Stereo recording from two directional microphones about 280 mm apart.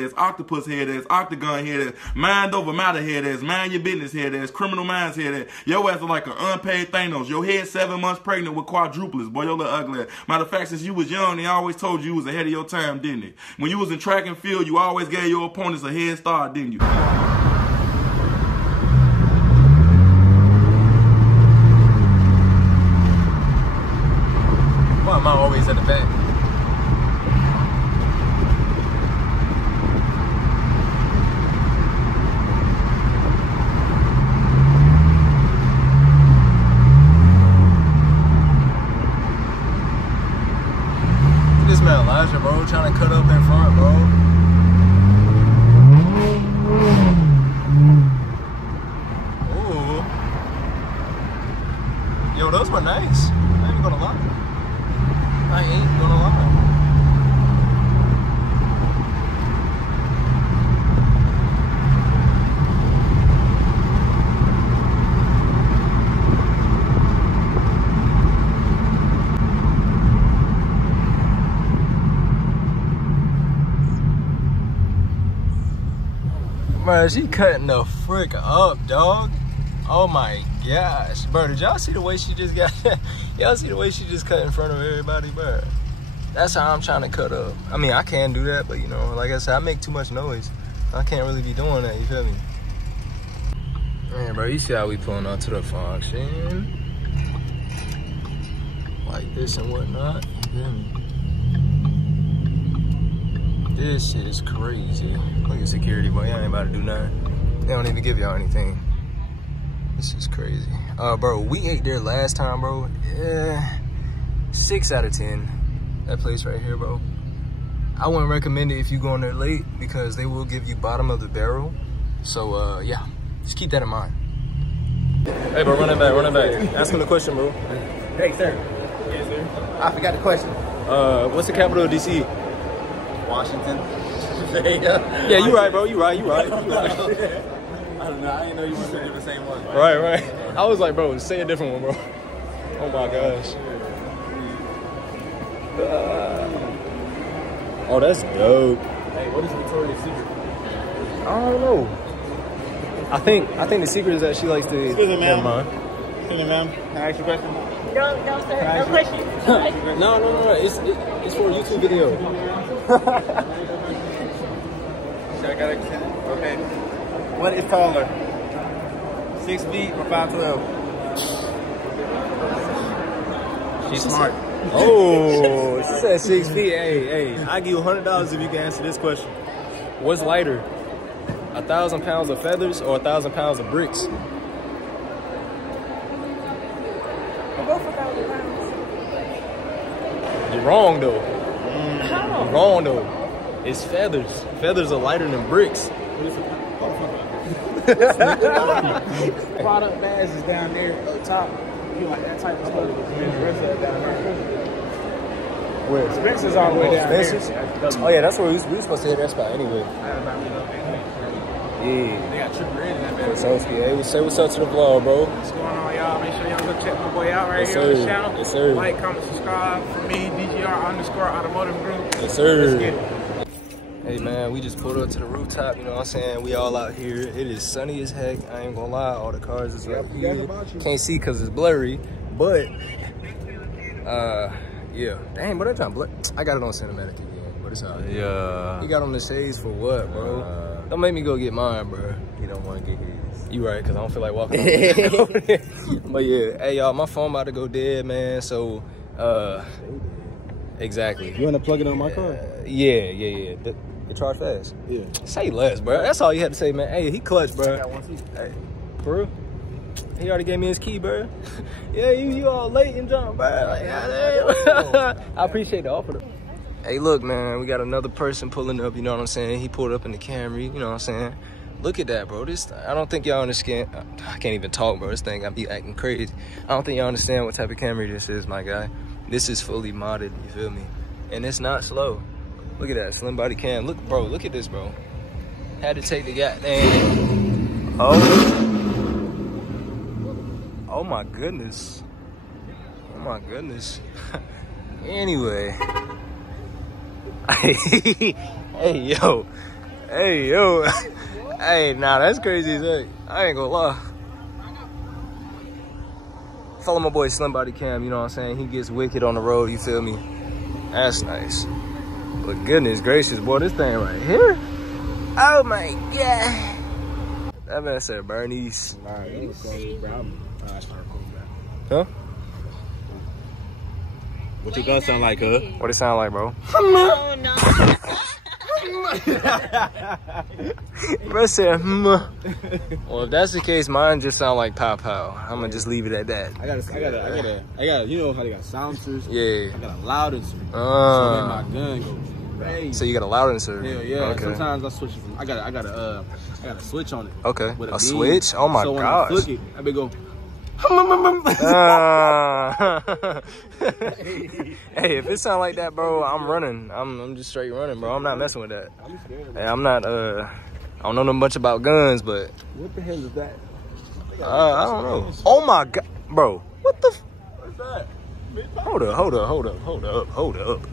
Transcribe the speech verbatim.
There's octopus head, there's octagon head, there's mind over matter head, there's mind your business head, there's criminal minds head, there's your ass is like an unpaid Thanos. Your head seven months pregnant with quadruplets. Boy, your little ugly ass. Matter of fact, since you was young, they always told you you was ahead of your time, didn't it? When you was in track and field, you always gave your opponents a head start, didn't you? Why am I always at the back? This man Elijah, bro, trying to cut up in front, bro. Ooh. Yo, those were nice. I ain't gonna lie. I ain't gonna lie. Man, she cutting the frick up, dog. Oh my gosh. Bro, did y'all see the way she just got y'all see the way she just cut in front of everybody, bro? That's how I'm trying to cut up. I mean, I can do that, but you know, like I said, I make too much noise. I can't really be doing that, you feel me? Man, bro, you see how we pulling up to the function. Like this and whatnot, you feel me? This shit is crazy. Look at security, boy. Y'all ain't about to do nothing. They don't even give y'all anything. This is crazy. Uh, bro, we ate there last time, bro. Yeah, six out of ten. That place right here, bro. I wouldn't recommend it if you go in there late because they will give you bottom of the barrel. So, uh, yeah, just keep that in mind. Hey, bro, run it back, run it back. Ask him the question, bro. Hey, sir. Yes, sir. I forgot the question. Uh, what's the capital of D C? Washington. Yeah, you right, bro. You right. You right. You right. I don't know. I didn't know you wanted to do the same one. Right, right. I was like, bro, say a different one, bro. Oh my gosh. Uh, oh, that's dope. Hey, what is Victoria's secret? I don't know. I think I think the secret is that she likes to. Excuse me, ma'am. Excuse me, ma'am. Can I ask you a question? No, no, sir. No questions. no, no, no, no. It's it, it's for a YouTube video. I gotta extend it? Okay. What is taller? Six feet or five twelve? She's smart. Oh, she said six feet. Hey, hey, I give you a hundred dollars if you can answer this question. What's lighter? A thousand pounds of feathers or a thousand pounds of bricks? They're both a thousand pounds. You're wrong though. Mm, How? You're wrong though. It's feathers. Feathers are lighter than bricks. Product bags is down there up top. You like that type of stuff. And the rest of it down there. Where? Spencer's all the way down Spencer's? There. Oh yeah, that's where we, we were supposed to hit that spot anyway. Yeah. They got triple red in that bag. So, hey, say what's up to the vlog, bro. What's going on, y'all? Make sure y'all go check my boy out right yes, here sir. on the channel. Yes, sir. Like, comment, subscribe. For me, D G R underscore automotive group. Yes, sir. Let's get it. Hey, man, we just pulled up to the rooftop. You know what I'm saying? We all out here. It is sunny as heck. I ain't gonna lie. All the cars is up here. Can't see because it's blurry. But, uh, yeah. Dang, but I'm trying to blur. I got it on cinematic again, but it's all right. Yeah. You got on the shades for what, bro? Uh, Don't make me go get mine, bro. You don't want to get his. You right, because I don't feel like walking over there. But yeah, hey, y'all, my phone about to go dead, man. So, uh, exactly. You want to plug it on my car? Uh, yeah, yeah, yeah. The, it charge fast. Yeah. Say less, bro. That's all you had to say, man. Hey, he clutch, bro. I got one too. Hey, bro. He already gave me his key, bro. Yeah, you you all late and jump, bro. Like, oh. I appreciate the offer, though. Hey, look, man, we got another person pulling up, you know what I'm saying? He pulled up in the Camry, you know what I'm saying? Look at that, bro. This, I don't think y'all understand. I can't even talk, bro. This thing got me acting crazy. I don't think y'all understand what type of Camry this is, my guy. This is fully modded, you feel me? And it's not slow. Look at that, slim body cam. Look, bro, look at this, bro. Had to take the goddamn. Oh. Oh, my goodness. Oh, my goodness. Anyway. Hey, yo. Hey, yo. Hey, nah, that's crazy as heck. I ain't gonna lie. Follow my boy Slim Body Cam, you know what I'm saying? He gets wicked on the road, you feel me? That's nice. But goodness gracious, boy, this thing right here. Oh my God. That man said Bernice. Nah, you look crazy, bro. I'm uh, Huh? What your gun sound like, huh? What it sound like, bro? Oh, no. Bro said, hmm. Well, if that's the case, mine just sound like pow pow. I'm gonna just leave it at that. I got a, I got a, I got a, I got a, you know how they got silencers? Yeah. I got a loudencer. Uh, so my gun goes crazy. So you got a loudencer? Hell yeah. Okay. Sometimes I switch it from, I got, I got a, uh, I got a switch on it. Okay. With a, a switch? Oh my so gosh. So when I flick it, I be go. uh, hey, if it sound like that, bro, I'm running. I'm, I'm just straight running, bro. I'm not messing with that. Hey, I'm not. Uh, I don't know much about guns, but what the hell is that? Uh, I don't know. Oh my God, bro, what the? F What's that? Hold up, hold up, hold up, hold up, hold up.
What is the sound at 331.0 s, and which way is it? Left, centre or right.
Speech, centre.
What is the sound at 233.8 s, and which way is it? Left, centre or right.
Speech, centre.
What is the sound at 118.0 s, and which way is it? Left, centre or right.
Speech, centre.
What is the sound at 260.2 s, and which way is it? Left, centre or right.
Speech, centre.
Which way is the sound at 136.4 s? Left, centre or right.
Centre.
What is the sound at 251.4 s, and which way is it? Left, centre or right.
A man's voice, left.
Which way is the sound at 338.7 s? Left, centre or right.
Centre.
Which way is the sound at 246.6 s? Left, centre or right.
Centre.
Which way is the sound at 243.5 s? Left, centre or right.
Centre.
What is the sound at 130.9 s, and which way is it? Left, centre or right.
Speech, centre.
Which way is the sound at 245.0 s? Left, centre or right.
Centre.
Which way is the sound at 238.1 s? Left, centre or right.
Centre.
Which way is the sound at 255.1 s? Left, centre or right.
Centre.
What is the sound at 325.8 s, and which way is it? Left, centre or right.
Speech, centre.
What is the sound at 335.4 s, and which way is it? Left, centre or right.
Speech, centre.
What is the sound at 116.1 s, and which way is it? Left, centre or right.
Speech, centre.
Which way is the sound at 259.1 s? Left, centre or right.
Centre.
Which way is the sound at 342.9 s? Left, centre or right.
Centre.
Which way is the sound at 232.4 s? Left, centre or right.
Centre.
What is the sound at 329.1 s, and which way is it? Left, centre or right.
Speech, centre.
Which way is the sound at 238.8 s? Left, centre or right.
Centre.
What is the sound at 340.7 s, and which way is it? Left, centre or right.
Speech, centre.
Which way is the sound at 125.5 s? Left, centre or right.
Centre.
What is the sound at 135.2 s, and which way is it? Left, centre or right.
Speech, centre.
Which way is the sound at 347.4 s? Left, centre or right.
Centre.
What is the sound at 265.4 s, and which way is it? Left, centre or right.
Speech, centre.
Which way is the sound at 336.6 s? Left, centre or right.
Right.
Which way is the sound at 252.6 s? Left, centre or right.
Centre.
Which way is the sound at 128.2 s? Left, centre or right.
Centre.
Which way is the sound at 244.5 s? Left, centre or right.
Right.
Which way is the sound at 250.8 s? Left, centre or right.
Centre.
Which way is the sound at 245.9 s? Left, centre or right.
Centre.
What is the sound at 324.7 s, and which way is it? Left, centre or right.
Speech, left.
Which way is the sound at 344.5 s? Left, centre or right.
Centre.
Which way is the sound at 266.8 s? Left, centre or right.
Centre.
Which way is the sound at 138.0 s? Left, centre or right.
Centre.